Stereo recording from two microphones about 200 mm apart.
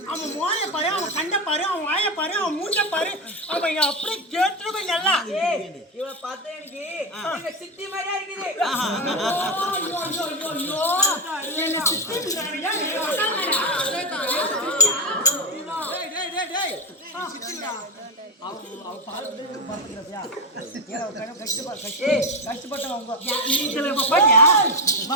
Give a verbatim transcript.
அவன் மோய பாரு, அவன் கண்ட பாரு, அவன் வாய பாரு, அவன் மூஞ்ச பாரு, அவன் அப்படியே கேட்டு நல்லா. இவன் பார்த்தா எனக்கு எங்க சித்தி மாதிரியா இருக்குது. கஷ்டப்பட்டவங்க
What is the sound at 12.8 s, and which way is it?
Chatter, 10° left (ahead or behind).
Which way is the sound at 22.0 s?
Centre (ahead or behind).